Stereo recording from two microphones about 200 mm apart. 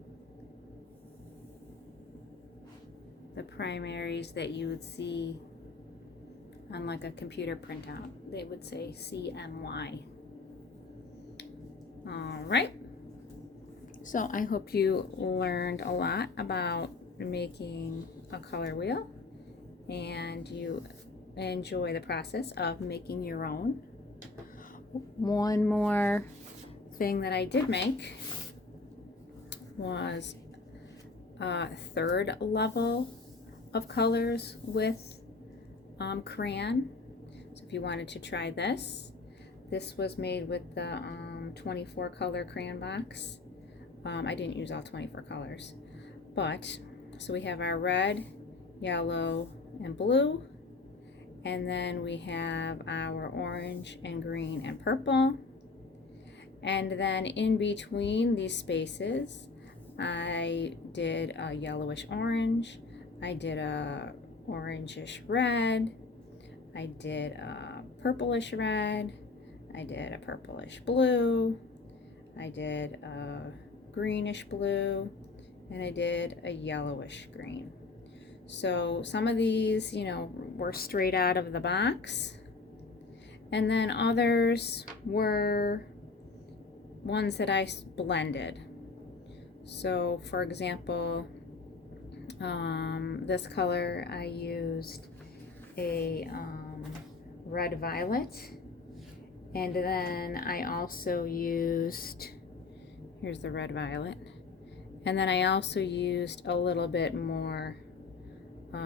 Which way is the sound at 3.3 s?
60° left (ahead or behind).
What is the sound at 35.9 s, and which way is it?
Speech, 55° left (ahead or behind).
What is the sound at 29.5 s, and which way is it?
Speech, 60° left (ahead or behind).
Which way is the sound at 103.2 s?
60° left (ahead or behind).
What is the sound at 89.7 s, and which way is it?
Speech, 60° left (ahead or behind).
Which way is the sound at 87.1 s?
60° left (ahead or behind).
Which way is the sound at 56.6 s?
60° left (ahead or behind).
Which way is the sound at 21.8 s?
55° left (ahead or behind).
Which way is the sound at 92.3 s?
60° left (ahead or behind).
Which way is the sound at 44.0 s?
60° left (ahead or behind).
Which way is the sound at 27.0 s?
50° left (ahead or behind).